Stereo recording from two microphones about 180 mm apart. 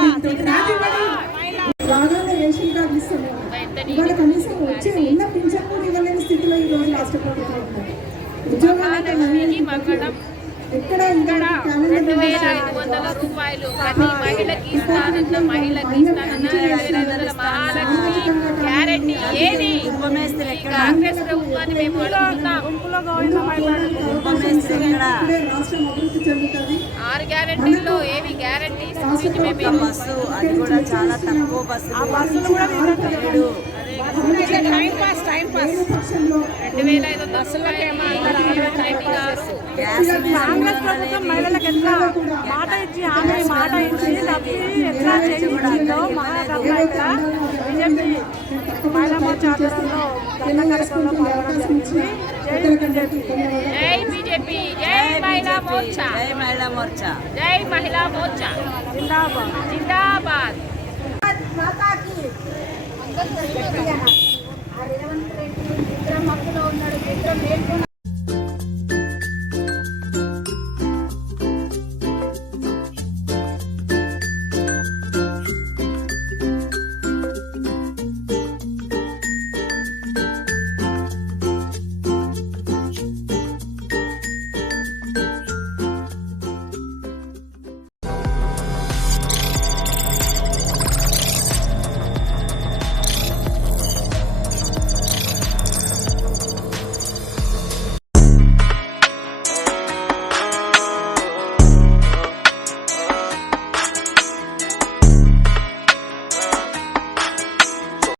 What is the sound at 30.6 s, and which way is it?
A woman's voice, 15° right (ahead or behind).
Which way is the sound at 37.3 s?
65° right (ahead or behind).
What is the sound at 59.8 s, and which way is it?
Speech, 5° right (ahead or behind).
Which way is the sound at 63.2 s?
20° right (ahead or behind).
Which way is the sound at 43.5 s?
10° left (ahead or behind).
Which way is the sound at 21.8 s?
Centre (ahead or behind).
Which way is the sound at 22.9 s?
10° left (ahead or behind).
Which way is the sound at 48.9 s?
10° left (ahead or behind).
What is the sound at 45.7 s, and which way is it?
A woman's voice, 10° left (ahead or behind).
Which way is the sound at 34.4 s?
60° right (ahead or behind).